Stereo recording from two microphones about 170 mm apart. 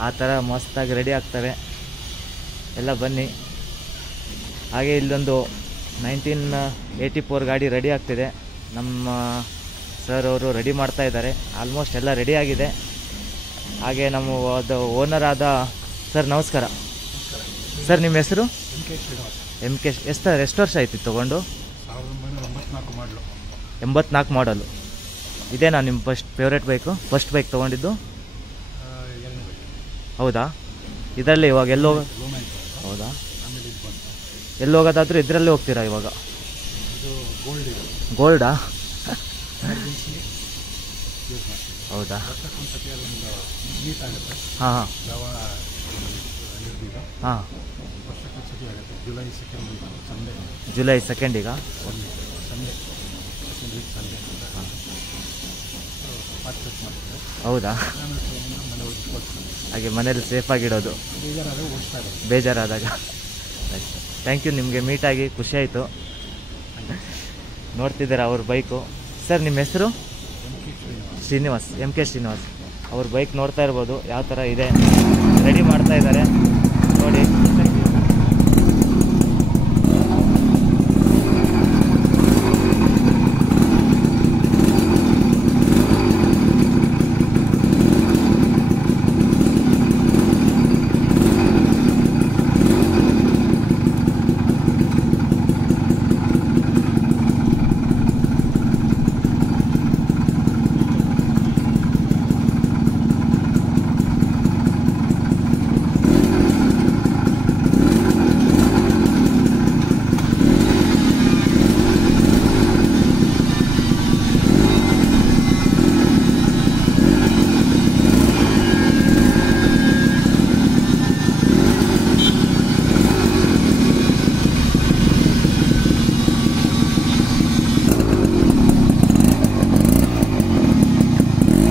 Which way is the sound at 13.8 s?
5° right (ahead or behind).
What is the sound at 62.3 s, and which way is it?
Speech, 15° right (ahead or behind).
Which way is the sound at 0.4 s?
20° right (ahead or behind).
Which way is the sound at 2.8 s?
10° right (ahead or behind).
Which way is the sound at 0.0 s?
10° right (ahead or behind).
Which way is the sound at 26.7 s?
15° right (ahead or behind).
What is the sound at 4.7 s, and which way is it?
Speech, 5° right (ahead or behind).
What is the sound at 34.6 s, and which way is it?
Speech, 10° right (ahead or behind).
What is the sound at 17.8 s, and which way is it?
Speech, 5° left (ahead or behind).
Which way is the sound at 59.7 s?
15° right (ahead or behind).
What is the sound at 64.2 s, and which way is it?
Speech, 10° right (ahead or behind).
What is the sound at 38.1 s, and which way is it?
Speech, 20° right (ahead or behind).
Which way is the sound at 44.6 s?
15° right (ahead or behind).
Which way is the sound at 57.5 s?
10° right (ahead or behind).